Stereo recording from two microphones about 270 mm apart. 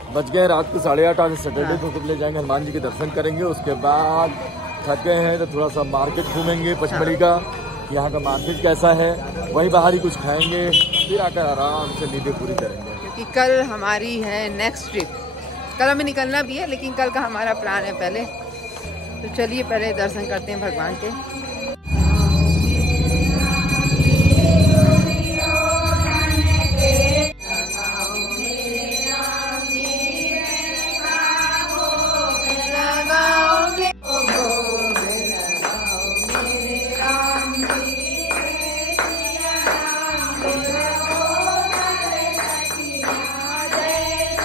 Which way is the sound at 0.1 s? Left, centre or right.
Centre.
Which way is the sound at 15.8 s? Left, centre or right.
Centre.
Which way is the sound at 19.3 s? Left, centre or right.
Centre.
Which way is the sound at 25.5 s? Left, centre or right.
Centre.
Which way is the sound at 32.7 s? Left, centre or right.
Centre.